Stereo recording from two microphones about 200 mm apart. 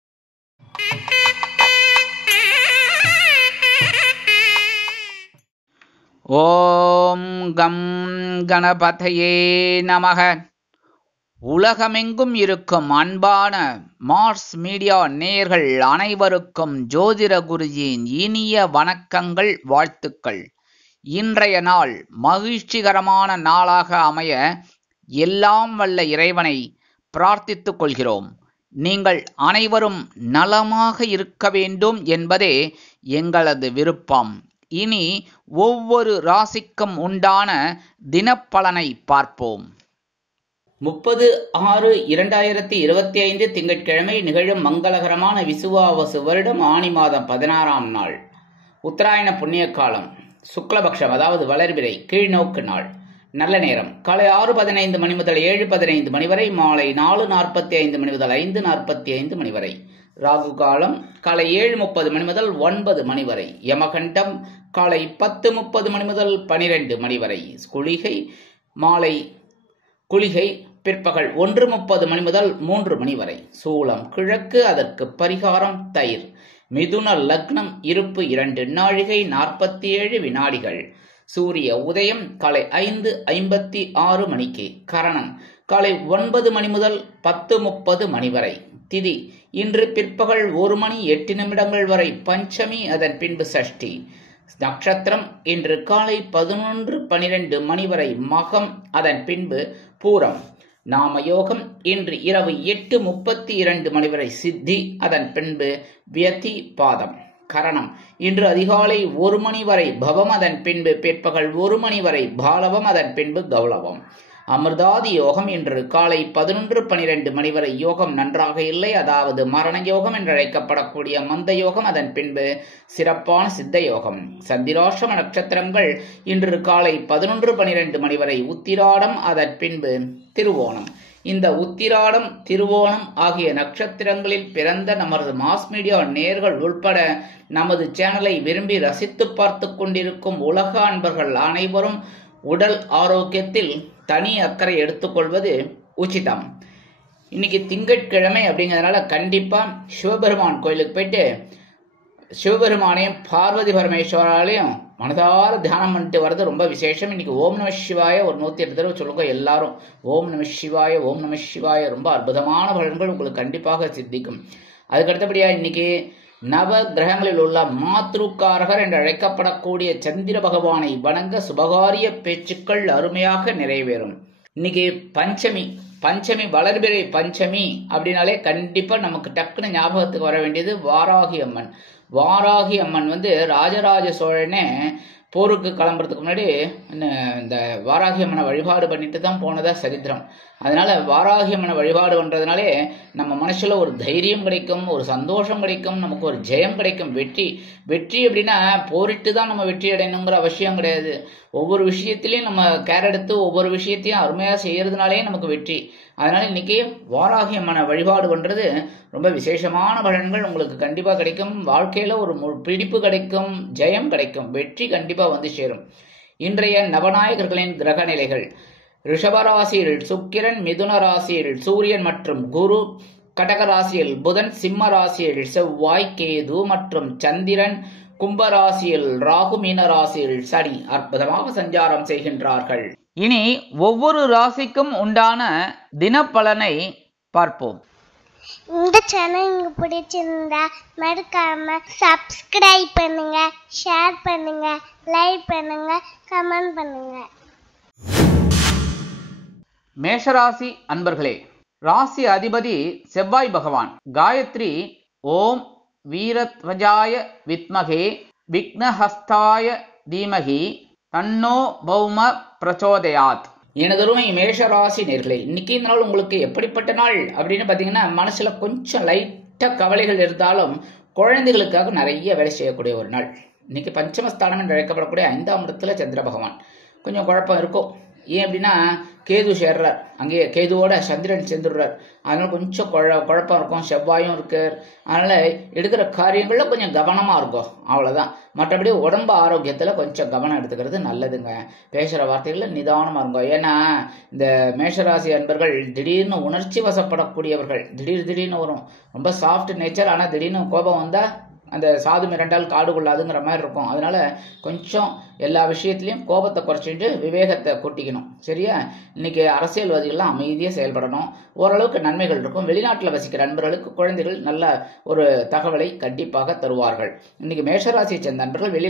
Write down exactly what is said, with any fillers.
ஓம் come கணபதையே நமக. உலகமெங்கும் இருக்கும் அன்பான மார்ஸ் மீடியா நேயர்கள் அனைவருக்கும் ஜோதிட குருஜியின் இனிய வணக்கங்கள், வாழ்த்துக்கள். இன்றைய நாள் மகிழ்ச்சிகரமான நாளாக அமைய எல்லாம் வல்ல இறைவனை பிரார்த்தித்துக் கொள்கிறோம். நீங்கள் அனைவரும் நலமாக இருக்க வேண்டும் என்பதே எங்களது விருப்பம். இனி ஒவ்வொரு ராசிக்கும் உண்டான தினப்பலனை பார்ப்போம். முப்பது ஆறு இரண்டாயிரத்தி இருபத்தி ஐந்து திங்கட்கிழமை நிகழும் மங்களகரமான விசுவாவசு வருடம் ஆனி மாதம் பதினாறாம் நாள், உத்தராயண புண்ணிய காலம், சுக்லபக்ஷம் அதாவது வளர்பிறை, கீழ்நோக்கு நாள். நல்ல நேரம் காலை ஆறு பதினைந்து மணி முதல் ஏழு பதினைந்து மணி வரை, மாலை நாலு நாற்பத்தி ஐந்து மணி முதல் ஐந்து நாற்பத்தி ஐந்து மணி வரை. ராகு காலம் காலை ஏழு முப்பது மணி முதல் ஒன்பது மணி வரை. யமகண்டம் காலை பத்து முப்பது மணி முதல் பனிரெண்டு மணி வரை. குளிகை மாலை குளிகை பிற்பகல் ஒன்று முப்பது மணி முதல் மூன்று மணி வரை. சூலம் கிழக்கு, அதற்கு பரிகாரம் தயிர். மிதுன லக்னம், இருப்பு இரண்டு நாழிகை நாற்பத்தி ஏழு வினாடிகள். சூரிய உதயம் காலை ஐந்து ஐம்பத்தி ஆறு மணிக்கு. கரணம் காலை ஒன்பது மணி முதல் பத்து முப்பது மணி வரை. திதி இன்று பிற்பகல் ஒரு மணி எட்டு நிமிடங்கள் வரை பஞ்சமி, அதன் பின்பு சஷ்டி. நட்சத்திரம் இன்று காலை பதினொன்று பனிரெண்டு மணி வரை மகம், அதன் பின்பு பூரம். நாமயோகம் இன்று இரவு எட்டு முப்பத்தி இரண்டு மணி வரை சித்தி, அதன் பின்பு வியதி பாதம். கரணம் இன்று அதிகாலை ஒரு மணி வரை பவம், அதன் பின்பு பிற்பகல் ஒரு மணி வரை பாலவம், அதன் பின்பு கௌலவம். அமிர்தாதி யோகம் இன்று காலை பதினொன்று பனிரெண்டு மணி வரை யோகம் நன்றாக இல்லை, அதாவது மரண யோகம் என்று அழைக்கப்படக்கூடிய மந்த யோகம், அதன் பின்பு சிறப்பான சித்த யோகம். சந்திராஷ்டம நட்சத்திரங்கள் இன்று காலை பதினொன்று பனிரெண்டு மணி வரை உத்திராடம், அதன் பின்பு திருவோணம். இந்த உத்திராடம் திருவோணம் ஆகிய நட்சத்திரங்களில் பிறந்த நமது மாஸ் மீடியா நேயர்கள் உள்பட நமது சேனலை விரும்பி ரசித்து பார்த்து கொண்டிருக்கும் உலக அன்பர்கள் அனைவரும் உடல் ஆரோக்கியத்தில் தனி அக்கறை எடுத்துக்கொள்வது உச்சிதம். இன்னைக்கு திங்கட்கிழமை அப்படிங்கிறதுனால கண்டிப்பா சிவபெருமான் கோயிலுக்கு போயிட்டு சிவபெருமானையும் பார்வதி பரமேஸ்வராலையும் மனதார தியானம் பண்ணிட்டு வர்றது ரொம்ப விசேஷம். இன்னைக்கு ஓம் நம சிவாய ஒரு நூத்தி எட்டு தடவை சொல்லுங்க எல்லாரும். ஓம் நம சிவாய, ஓம் நம சிவாய. ரொம்ப அற்புதமான பலன்கள் உங்களுக்கு கண்டிப்பாக சித்திக்கும். அதுக்கு அடுத்தபடியா இன்னைக்கு நவ கிரகங்களில் உள்ள மாத்ருக்காரகர் என்று அழைக்கப்படக்கூடிய சந்திர பகவானை வணங்க சுபகாரிய பேச்சுக்கள் அருமையாக நிறைவேறும். இன்னைக்கு பஞ்சமி. பஞ்சமி வளர்பிறை பஞ்சமி அப்படின்னாலே கண்டிப்பா நமக்கு டக்குன்னு ஞாபகத்துக்கு வர வேண்டியது வாராகி அம்மன். வாராகி அம்மன் வந்து ராஜராஜ சோழனே போருக்கு கிளம்புறதுக்கு முன்னாடி இந்த வாராகி அம்மனை வழிபாடு பண்ணிட்டு தான் போனதா சரித்திரம். அதனால வாராகி அம்மனை வழிபாடு பண்றதுனாலே நம்ம மனசுல ஒரு தைரியம் கிடைக்கும், ஒரு சந்தோஷம் கிடைக்கும், நமக்கு ஒரு ஜெயம் கிடைக்கும். வெற்றி வெற்றி அப்படின்னா போரிட்டு தான் நம்ம வெற்றி அடையணுங்கிற அவசியம் கிடையாது. ஒவ்வொரு விஷயத்திலையும் நம்ம கேர் எடுத்து ஒவ்வொரு விஷயத்தையும் அருமையா செய்யறதுனாலே நமக்கு வெற்றி. அதனால இன்னைக்கு வாராகி அம்மனை வழிபாடு பண்றது ரொம்ப விசேஷமான பலன்கள் உங்களுக்கு கண்டிப்பா கிடைக்கும். வாழ்க்கையில ஒரு பிடிப்பு கிடைக்கும், ஜெயம் கிடைக்கும், வெற்றி கண்டிப்பா வந்து சேரும். இன்றைய நவநாயகர்களின் கிரக நிலைகள்: ரிஷபராசியில் சுக்கிரன், மிதுன ராசியில் சூரியன் மற்றும் குரு, கடக ராசியில் புதன், சிம்ம ராசியில் செவ்வாய், கேது மற்றும் சந்திரன், கும்பராசியில் ராகு, மீன ராசியில் சனி அற்புதமாக சஞ்சாரம் செய்கின்றார்கள். இனி ஒவ்வொரு ராசிக்கும் உண்டான தினப்பலனை பார்ப்போம். இந்த சேனல் உங்களுக்கு பிடிச்சிருந்தா மறக்காம சப்ஸ்கிரைப் பண்ணுங்க, ஷேர் பண்ணுங்க, லைக் பண்ணுங்க, கமெண்ட் பண்ணுங்க. மேஷராசி அன்பர்களே, ராசி அதிபதி செவ்வாய் பகவான். காயத்ரி ஓம் வீரத்வஜாய வித்மகே விக்னஹஸ்தாய தீமகி தன்னோ பௌம பிரச்சோதயாத். எனதருமை மேஷராசி நேர்களே, இன்னைக்கு இந்த நாள் உங்களுக்கு எப்படிப்பட்ட நாள் அப்படின்னு பாத்தீங்கன்னா, மனசுல கொஞ்சம் லைட்டா கவலைகள் இருந்தாலும் குழந்தைகளுக்காக நிறைய வேலை செய்யக்கூடிய ஒரு நாள். இன்னைக்கு பஞ்சமஸ்தானம் என்று அழைக்கப்படக்கூடிய ஐந்தாம் இடத்துல சந்திர பகவான். கொஞ்சம் குழப்பம் இருக்கும். ஏன் அப்படின்னா கேது சேர்றார், அங்கேயே கேதுவோட சந்திரன் சேர்ந்துடுறார். அதனால கொஞ்சம் குழப்பம் இருக்கும். செவ்வாயும் இருக்கு. அதனால எடுக்கிற காரியங்கள்ல கொஞ்சம் கவனமா இருக்கும், அவ்வளவுதான். மற்றபடி உடம்பு ஆரோக்கியத்துல கொஞ்சம் கவனம் எடுத்துக்கிறது நல்லதுங்க. பேசுற வார்த்தைகள்ல நிதானமா இருக்கும். ஏன்னா இந்த மேஷராசி அன்பர்கள் திடீர்னு உணர்ச்சி வசப்படக்கூடியவர்கள். திடீர் திடீர்னு வரும். ரொம்ப சாஃப்ட் நேச்சர், ஆனா திடீர்னு கோபம் வந்தா அந்த சாது மிரண்டால் காடு கொள்ளாதுங்கிற மாதிரி இருக்கும். அதனால கொஞ்சம் எல்லா விஷயத்திலையும் கோபத்தை குறைச்சிட்டு விவேகத்தை கூட்டிக்கணும், சரியா? இன்னைக்கு அரசியல்வாதிகள்லாம் அமைதியாக செயல்படணும். ஓரளவுக்கு நன்மைகள் இருக்கும். வெளிநாட்டில் வசிக்கிற நண்பர்களுக்கு குழந்தைகள் நல்ல ஒரு தகவலை கண்டிப்பாக தருவார்கள். இன்னைக்கு மேஷராசியை சேர்ந்த நண்பர்கள் வெளியில்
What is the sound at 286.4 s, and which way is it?
Speech, 35° right (ahead or behind).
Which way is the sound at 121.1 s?
35° right (ahead or behind).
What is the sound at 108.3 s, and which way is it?
Speech, 35° right (ahead or behind).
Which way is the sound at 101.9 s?
45° right (ahead or behind).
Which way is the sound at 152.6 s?
30° right (ahead or behind).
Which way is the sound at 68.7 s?
35° right (ahead or behind).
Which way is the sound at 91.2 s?
30° right (ahead or behind).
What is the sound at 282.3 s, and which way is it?
Speech, 40° right (ahead or behind).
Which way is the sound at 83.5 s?
35° right (ahead or behind).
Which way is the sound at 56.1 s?
30° right (ahead or behind).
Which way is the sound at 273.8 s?
35° right (ahead or behind).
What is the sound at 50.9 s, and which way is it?
Speech, 30° right (ahead or behind).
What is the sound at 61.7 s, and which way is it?
Speech, 35° right (ahead or behind).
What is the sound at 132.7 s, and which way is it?
Speech, 35° right (ahead or behind).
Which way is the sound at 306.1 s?
30° right (ahead or behind).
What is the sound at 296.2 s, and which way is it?
Speech, 30° right (ahead or behind).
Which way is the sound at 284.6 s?
35° right (ahead or behind).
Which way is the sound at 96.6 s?
30° right (ahead or behind).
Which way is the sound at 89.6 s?
35° right (ahead or behind).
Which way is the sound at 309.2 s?
35° right (ahead or behind).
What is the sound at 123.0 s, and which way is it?
Speech, 35° right (ahead or behind).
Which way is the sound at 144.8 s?
35° right (ahead or behind).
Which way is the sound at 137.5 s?
35° right (ahead or behind).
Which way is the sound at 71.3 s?
30° right (ahead or behind).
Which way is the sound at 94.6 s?
35° right (ahead or behind).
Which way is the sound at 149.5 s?
35° right (ahead or behind).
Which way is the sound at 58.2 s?
30° right (ahead or behind).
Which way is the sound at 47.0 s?
30° right (ahead or behind).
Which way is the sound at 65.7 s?
35° right (ahead or behind).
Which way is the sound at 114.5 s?
35° right (ahead or behind).